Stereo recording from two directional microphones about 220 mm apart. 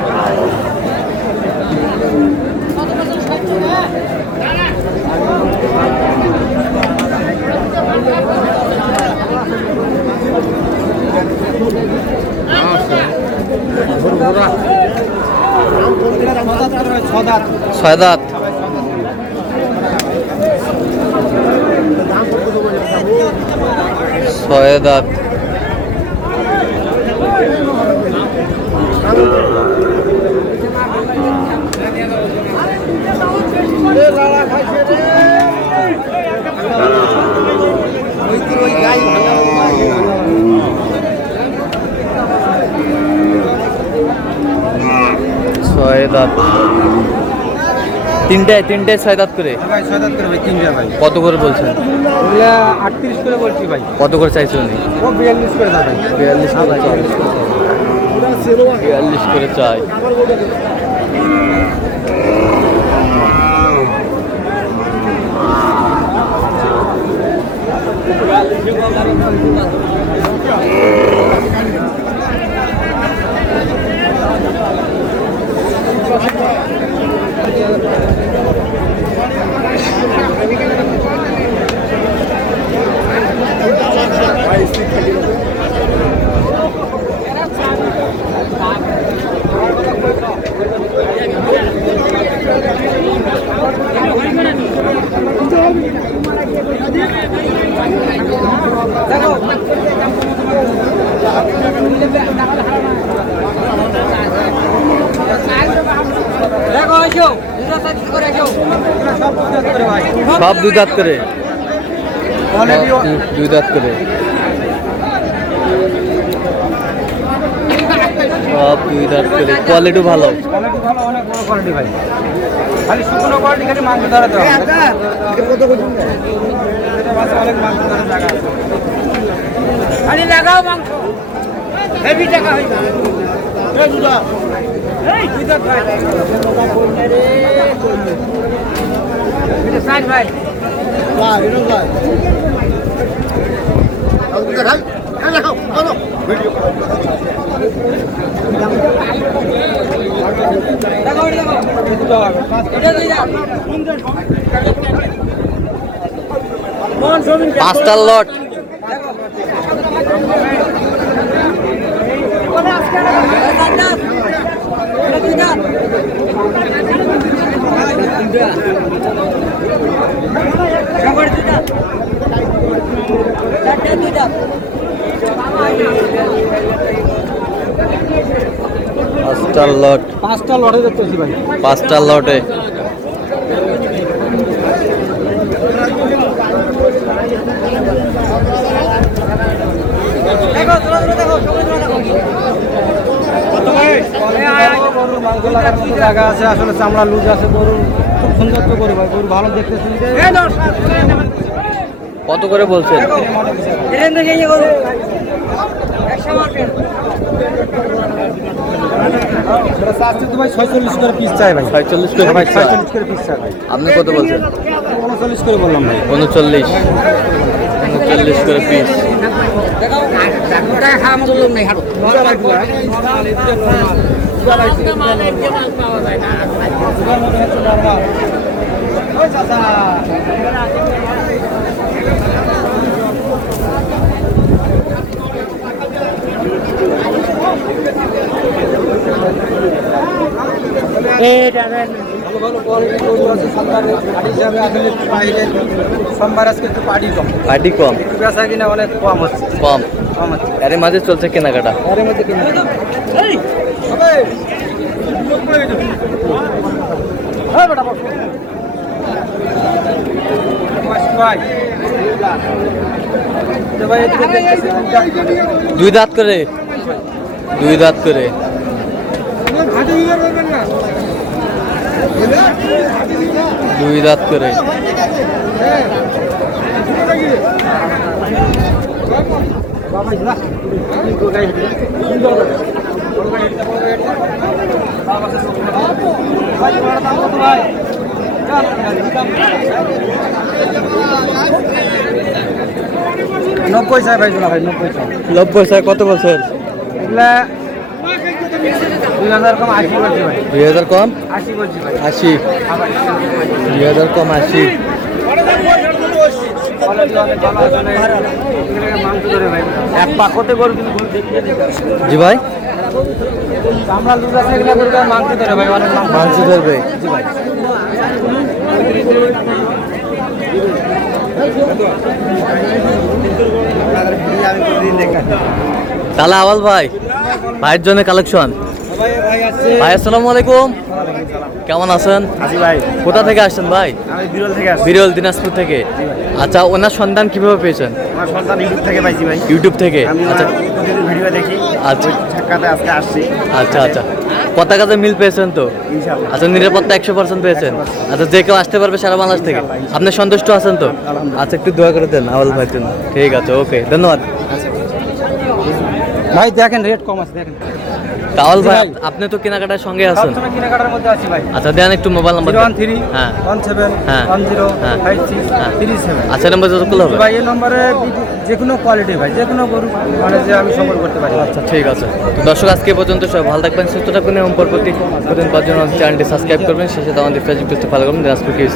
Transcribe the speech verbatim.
ছয় দাঁত ছয় দাঁত ছয় দাঁত তিনটায় তিনটায় ছয় দাঁত করে ভাই ছয় দাঁত করে ভাই তিনটা ভাই কত করে বলছেন? ওগুলা আটত্রিশ করে বলছি ভাই। কত করে চাইছো নি? ও বিয়াল্লিশ করে দাও ভাই। বিয়াল্লিশ করে চাই বিয়াল্লিশ করে চাই সব দুই দাঁত করে দুই দাঁত করে সব দুই দাঁত করে কোয়ালিটি ভালো অনেক বড় কোয়ালিটি ভাই খালি শুকনো কোয়ালিটি খালি মাংস ধরাতে হবে কত কত এটা মাছ অনেক মাংস ধরার জায়গা আছে খালি লাগাও মাংস হেভি টাকা হই এই দুধা এই দুধা ভাই রে এটা সাইড ভাই বাহ এনো ভাই আর দুধা খাই এই লাগাও বলো ভিডিও লাগাও লাগাও এটা দিই না পাঁচটা লট পাঁচটা লট পাঁচটা লটে দেখতেছি ভাই পাঁচটা লটে দেখো তোরা দেখো সবাই দেখো কত ভাই গরুর মাংস লাগার মতো জায়গা আছে আসলে চামড়া লুজ আছে গরুর খুব সুন্দর তো গরু ভাই গরু ভালো দেখতেছেন কত করে বলছেন? ছয়চল্লিশ করে পিস চাই ভাই। ছয়চল্লিশ করে ভাই, ছয়চল্লিশ করে পিস চাই। আপনি কত বলছেন? উনচল্লিশ করে বললাম ভাই। উনচল্লিশ উনচল্লিশ করে পিস। পার্টি কম, বেচা কিনা অনেক কম হচ্ছে। কম কম হচ্ছে। এর মাঝে চলছে কেনাকাটা। এর মাঝে কেনাকাটা দুই দাঁত করে, দুই দাঁত করে। দুই দাঁত করে। নব্বই চাই ভাই, ভাই নব্বই চাই। নব্বই চাই। কত বলছেন? এগুলা দুই হাজার কম আশি বলছি ভাই। দুই হাজার কম আশি বলছি ভাই। আশি। দুই হাজার কম আশি। এক পাকতে করবি জি ভাই। আমরা দুধ আছে মাংস ধরে ভাই, অনেক মাংস ধরবে জি ভাই। তাহলে আওয়াজ ভাই, ভাইয়ের জন্য কালেকশন। ভাই আসসালামু আলাইকুম, কেমন আছেন? আছি ভাই। কোথা থেকে আসছেন ভাই? আমি বিরল থেকে আসছি। বিরল, দিনাজপুর থেকে। আচ্ছা, ওনার সন্ধান কিভাবে পেয়েছেন? আমার সন্ধান ইউটিউব থেকে পাইছি ভাই। ইউটিউব থেকে? আচ্ছা, ভিডিও দেখি। আচ্ছা, সাক্ষাতে আজকে আসছি। আচ্ছা আচ্ছা, কথা কাজে মিল পেয়েছেন তো? ইনশাআল্লাহ। আচ্ছা, নিরাপত্তা একশো পার্সেন্ট পেয়েছেন? আচ্ছা, যে কেউ আসতে পারবে সারা বাংলাদেশ থেকে? আপনি সন্তুষ্ট আছেন তো? আচ্ছা, একটু দোয়া করে দেন আওয়াল ভাইয়ের জন্য। ঠিক আছে, ওকে, ধন্যবাদ ভাই। দেখেন রেট কম আছে, দেখেন। তাওয়াল ভাই, আপনি তো কেনাকাটার সঙ্গে আছেন? সবসময় কেনাকাটার মধ্যে আছি ভাই। আচ্ছা, দেন একটু মোবাইল নাম্বার। ওয়ান থ্রি হ্যাঁ ওয়ান সেভেন হ্যাঁ one zero five six three seven. আচ্ছা, নাম্বার যত কল হবে ভাই, এই নম্বরে যে কোনো কোয়ালিটি ভাই, যে কোনো গরু মানে যে আমি সংগ্রহ করতে পারি। আচ্ছা, ঠিক আছে। দর্শক, আজকে পর্যন্ত সবাই ভালো থাকবেন, সুস্থ থাকবেন এবং পরবর্তী প্রতিদিন পাওয়ার জন্য চ্যানেলটি সাবস্ক্রাইব করবেন। শেষে আমাদের ফেসবুক পেজটি ফলো করবেন।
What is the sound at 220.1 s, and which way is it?
Speech, 50° right (ahead or behind).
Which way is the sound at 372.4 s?
Centre (ahead or behind).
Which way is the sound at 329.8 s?
5° left (ahead or behind).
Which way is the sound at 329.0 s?
35° left (ahead or behind).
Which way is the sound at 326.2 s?
Centre (ahead or behind).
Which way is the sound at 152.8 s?
25° left (ahead or behind).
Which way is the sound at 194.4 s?
5° right (ahead or behind).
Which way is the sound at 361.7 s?
5° left (ahead or behind).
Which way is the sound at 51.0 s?
Centre (ahead or behind).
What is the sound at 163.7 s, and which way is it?
Chatter, 15° left (ahead or behind).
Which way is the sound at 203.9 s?
5° left (ahead or behind).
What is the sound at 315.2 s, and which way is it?
Speech, centre (ahead or behind).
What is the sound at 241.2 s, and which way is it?
Speech, 25° right (ahead or behind).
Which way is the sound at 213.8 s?
15° left (ahead or behind).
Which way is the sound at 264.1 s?
40° left (ahead or behind).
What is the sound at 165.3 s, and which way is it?
Chatter, 15° left (ahead or behind).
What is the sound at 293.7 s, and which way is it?
Speech, 15° right (ahead or behind).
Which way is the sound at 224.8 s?
25° left (ahead or behind).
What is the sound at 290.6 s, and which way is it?
Speech, 20° right (ahead or behind).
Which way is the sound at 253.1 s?
40° right (ahead or behind).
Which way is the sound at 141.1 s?
25° left (ahead or behind).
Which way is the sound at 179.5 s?
5° right (ahead or behind).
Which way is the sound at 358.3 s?
Centre (ahead or behind).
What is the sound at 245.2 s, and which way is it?
Speech, 20° left (ahead or behind).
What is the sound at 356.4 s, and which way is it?
A man's voice, 15° right (ahead or behind).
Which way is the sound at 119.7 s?
5° right (ahead or behind).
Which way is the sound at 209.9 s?
25° left (ahead or behind).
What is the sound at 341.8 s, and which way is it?
A man's voice, centre (ahead or behind).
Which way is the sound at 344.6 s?
5° left (ahead or behind).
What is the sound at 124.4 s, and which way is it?
Speech, 40° right (ahead or behind).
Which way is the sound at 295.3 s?
10° right (ahead or behind).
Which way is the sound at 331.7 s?
Centre (ahead or behind).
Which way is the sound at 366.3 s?
Centre (ahead or behind).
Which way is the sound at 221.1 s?
45° left (ahead or behind).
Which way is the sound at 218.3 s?
Centre (ahead or behind).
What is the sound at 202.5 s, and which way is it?
Speech, 5° right (ahead or behind).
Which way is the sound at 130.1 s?
10° left (ahead or behind).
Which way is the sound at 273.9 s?
Centre (ahead or behind).